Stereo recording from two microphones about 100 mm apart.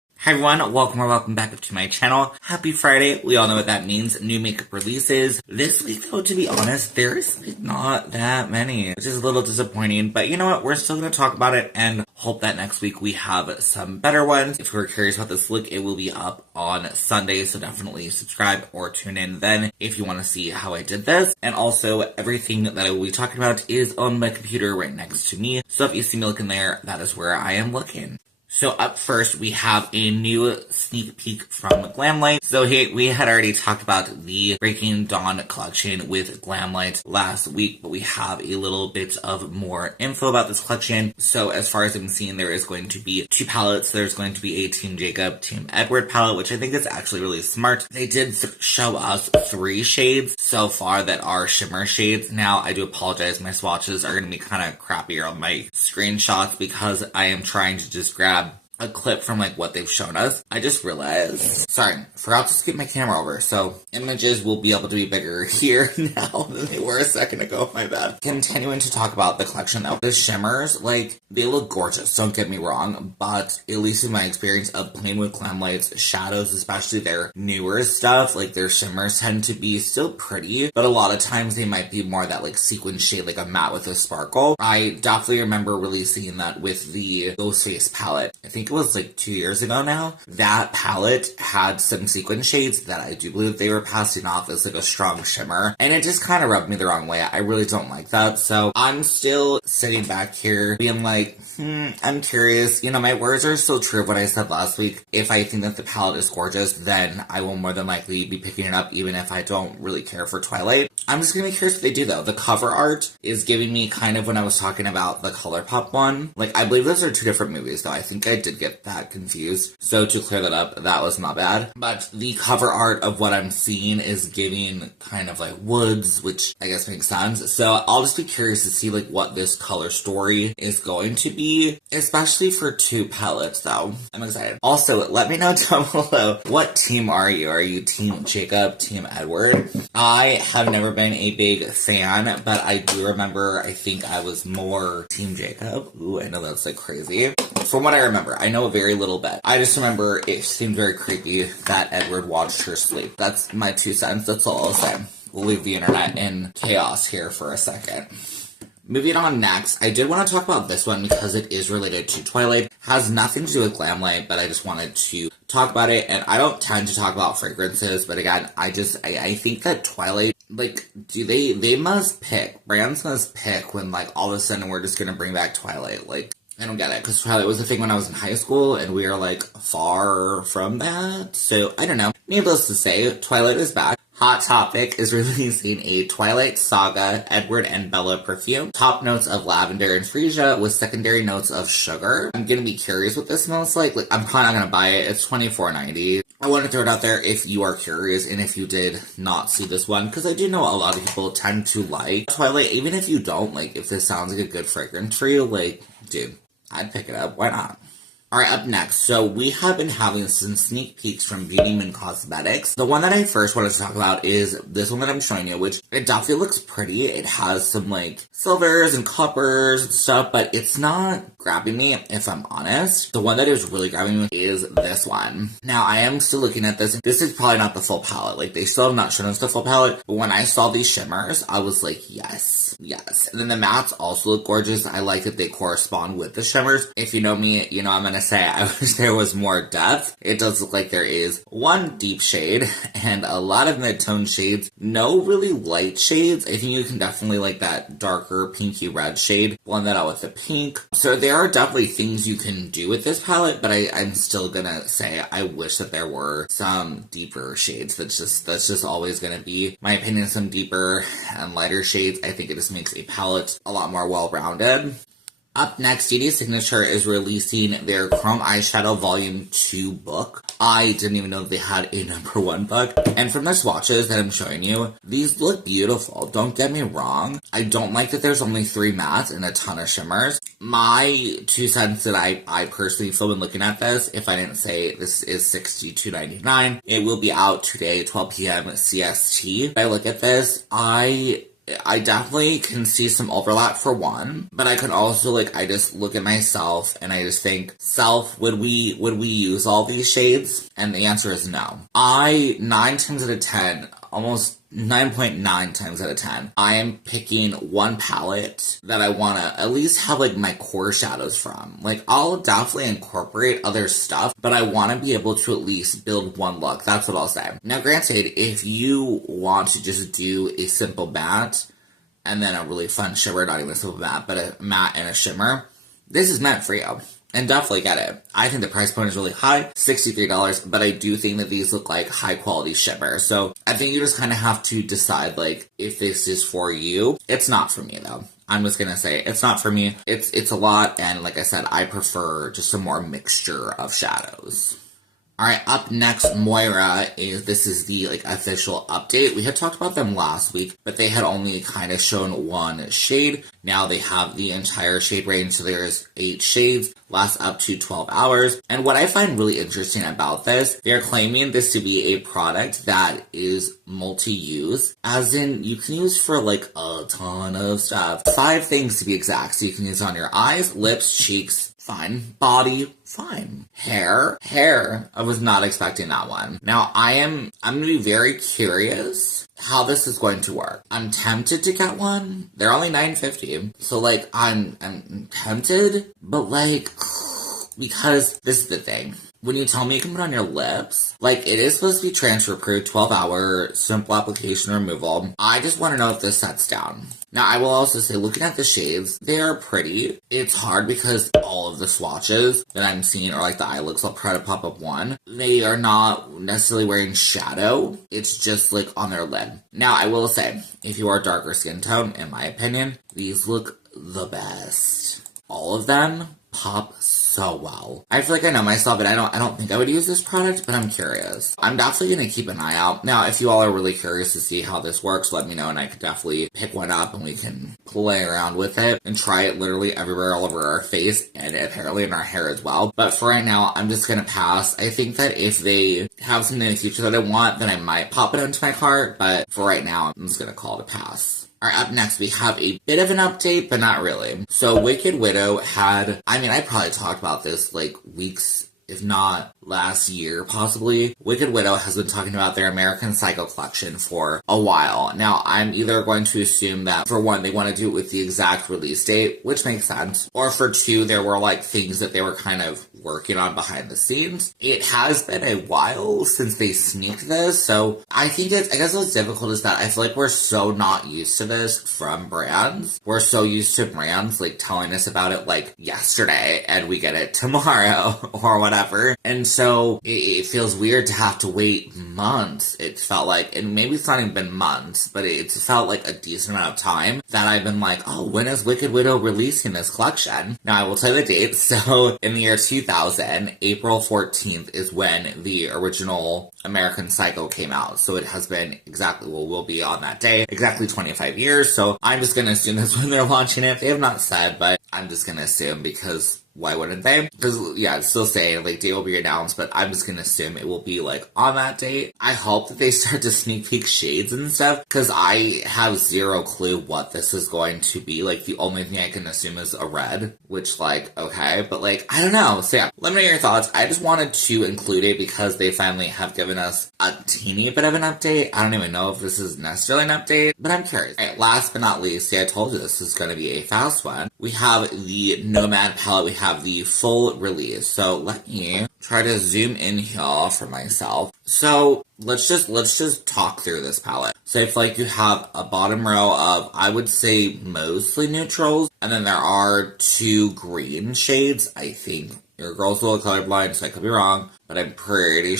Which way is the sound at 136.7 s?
30° right (ahead or behind).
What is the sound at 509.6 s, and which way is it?
Speech, 35° right (ahead or behind).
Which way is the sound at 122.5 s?
35° right (ahead or behind).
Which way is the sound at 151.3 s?
35° right (ahead or behind).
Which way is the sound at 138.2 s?
45° right (ahead or behind).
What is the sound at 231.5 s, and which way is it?
Speech, 40° right (ahead or behind).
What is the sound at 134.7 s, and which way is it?
Speech, 35° right (ahead or behind).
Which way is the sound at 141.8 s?
35° right (ahead or behind).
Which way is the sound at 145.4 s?
30° right (ahead or behind).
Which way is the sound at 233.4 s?
40° right (ahead or behind).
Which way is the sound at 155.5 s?
50° right (ahead or behind).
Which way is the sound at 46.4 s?
20° right (ahead or behind).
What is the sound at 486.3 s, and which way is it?
Speech, 40° right (ahead or behind).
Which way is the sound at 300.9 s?
40° right (ahead or behind).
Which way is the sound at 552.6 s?
40° right (ahead or behind).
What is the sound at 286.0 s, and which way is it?
Speech, 45° right (ahead or behind).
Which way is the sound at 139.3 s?
45° right (ahead or behind).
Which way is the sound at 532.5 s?
40° right (ahead or behind).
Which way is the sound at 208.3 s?
35° right (ahead or behind).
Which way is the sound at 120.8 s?
35° right (ahead or behind).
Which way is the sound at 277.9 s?
35° right (ahead or behind).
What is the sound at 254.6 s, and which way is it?
Speech, 35° right (ahead or behind).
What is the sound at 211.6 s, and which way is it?
Speech, 30° right (ahead or behind).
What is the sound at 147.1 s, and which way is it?
Speech, 50° right (ahead or behind).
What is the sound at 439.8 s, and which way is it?
Speech, 45° right (ahead or behind).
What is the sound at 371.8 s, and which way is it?
Speech, 30° right (ahead or behind).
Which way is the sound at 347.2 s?
40° right (ahead or behind).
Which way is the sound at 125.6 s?
35° right (ahead or behind).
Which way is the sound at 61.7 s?
30° right (ahead or behind).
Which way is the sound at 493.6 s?
45° right (ahead or behind).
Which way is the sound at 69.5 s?
35° right (ahead or behind).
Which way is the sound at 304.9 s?
45° right (ahead or behind).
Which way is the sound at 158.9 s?
45° right (ahead or behind).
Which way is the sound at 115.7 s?
45° right (ahead or behind).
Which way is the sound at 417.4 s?
40° right (ahead or behind).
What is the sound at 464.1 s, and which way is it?
Speech, 40° right (ahead or behind).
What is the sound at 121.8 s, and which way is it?
Speech, 50° right (ahead or behind).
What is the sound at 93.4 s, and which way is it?
Speech, 30° right (ahead or behind).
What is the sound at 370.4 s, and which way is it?
Speech, 40° right (ahead or behind).